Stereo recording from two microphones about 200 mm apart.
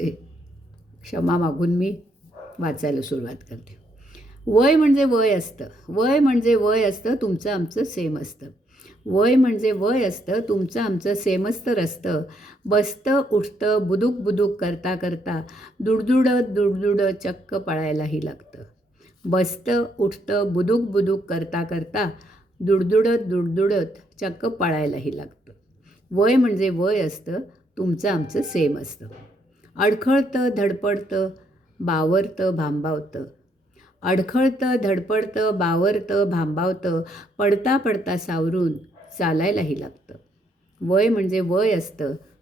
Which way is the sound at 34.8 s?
40° left (ahead or behind).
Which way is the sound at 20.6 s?
45° left (ahead or behind).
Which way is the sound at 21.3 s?
45° left (ahead or behind).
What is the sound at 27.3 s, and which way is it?
Speech, 40° left (ahead or behind).